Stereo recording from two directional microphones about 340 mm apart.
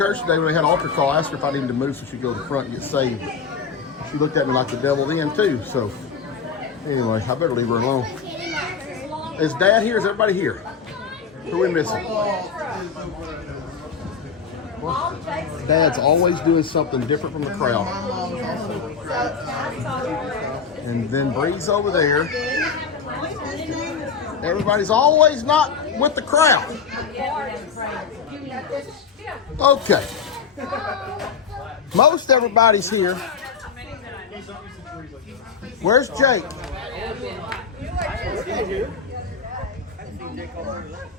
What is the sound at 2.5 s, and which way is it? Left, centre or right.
Speech, centre.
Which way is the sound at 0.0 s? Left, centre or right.
Centre.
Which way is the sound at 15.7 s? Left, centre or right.
Centre.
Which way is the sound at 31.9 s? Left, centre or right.
Centre.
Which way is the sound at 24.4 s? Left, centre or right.
Centre.